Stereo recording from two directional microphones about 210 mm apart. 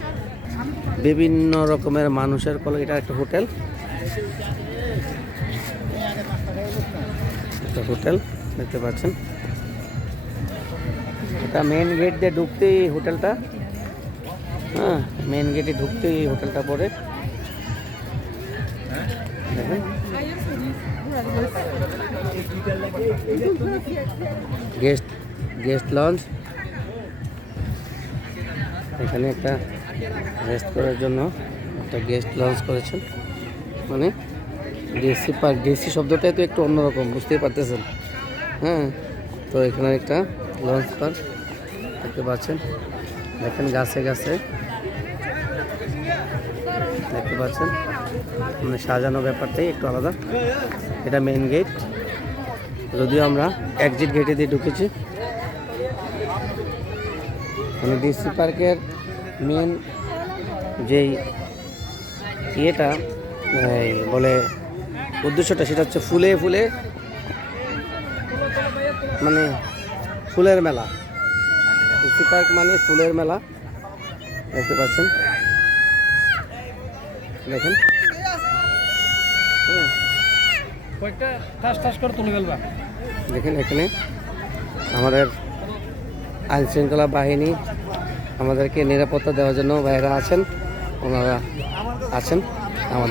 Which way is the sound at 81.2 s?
30° left (ahead or behind).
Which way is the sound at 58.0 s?
15° left (ahead or behind).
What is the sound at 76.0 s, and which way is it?
Run, 55° left (ahead or behind).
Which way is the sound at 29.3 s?
10° left (ahead or behind).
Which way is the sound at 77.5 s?
50° left (ahead or behind).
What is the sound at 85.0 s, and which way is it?
Speech, 5° right (ahead or behind).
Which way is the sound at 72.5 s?
50° left (ahead or behind).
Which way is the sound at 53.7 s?
Centre (ahead or behind).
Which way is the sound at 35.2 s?
5° right (ahead or behind).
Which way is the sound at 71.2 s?
50° left (ahead or behind).